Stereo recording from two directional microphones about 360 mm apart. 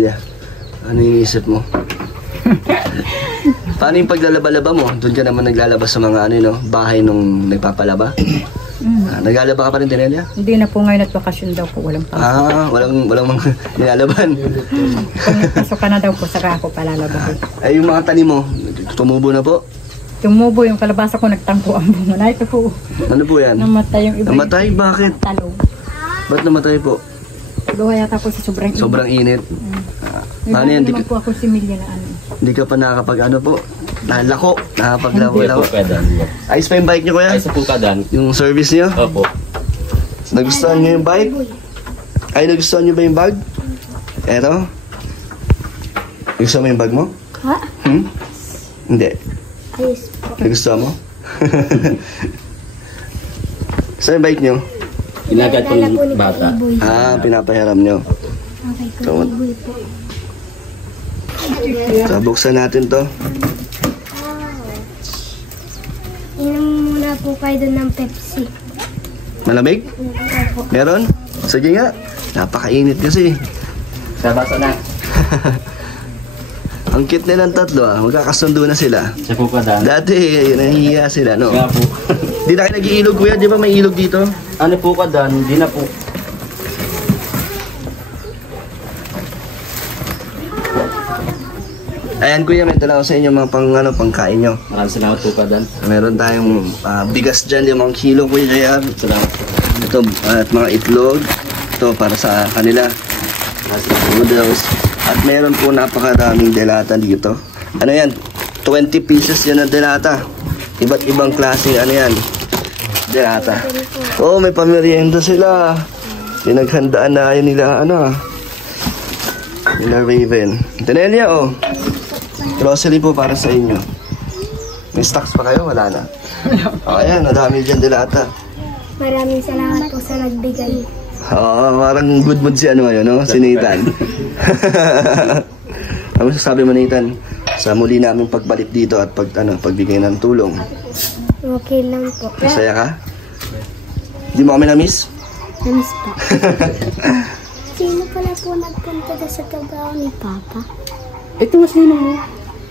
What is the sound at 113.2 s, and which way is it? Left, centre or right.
A man's voice, centre.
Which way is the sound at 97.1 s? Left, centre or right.
Centre.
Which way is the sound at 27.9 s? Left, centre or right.
Centre.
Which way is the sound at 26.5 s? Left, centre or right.
Centre.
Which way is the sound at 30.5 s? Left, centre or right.
Centre.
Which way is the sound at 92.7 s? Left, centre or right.
Left.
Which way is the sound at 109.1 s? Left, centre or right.
Centre.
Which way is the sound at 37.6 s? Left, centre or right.
Right.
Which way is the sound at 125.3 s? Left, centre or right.
Centre.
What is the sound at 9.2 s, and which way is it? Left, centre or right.
Speech, centre.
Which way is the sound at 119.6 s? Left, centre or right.
Centre.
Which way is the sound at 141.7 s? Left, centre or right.
Centre.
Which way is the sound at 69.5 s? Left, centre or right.
Centre.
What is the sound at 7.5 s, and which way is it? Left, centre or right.
Speech, centre.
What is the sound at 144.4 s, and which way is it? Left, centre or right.
A man's voice, centre.